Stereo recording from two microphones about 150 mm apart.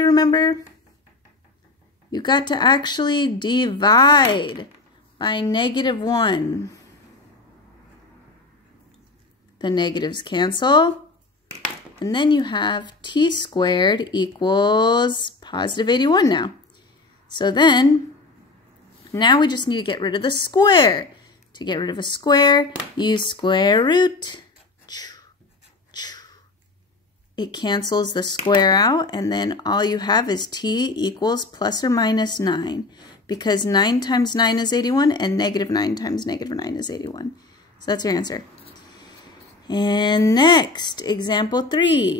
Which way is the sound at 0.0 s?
25° left (ahead or behind).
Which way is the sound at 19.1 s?
30° left (ahead or behind).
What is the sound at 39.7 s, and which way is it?
Speech, 30° left (ahead or behind).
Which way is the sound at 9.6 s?
30° left (ahead or behind).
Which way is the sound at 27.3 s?
30° left (ahead or behind).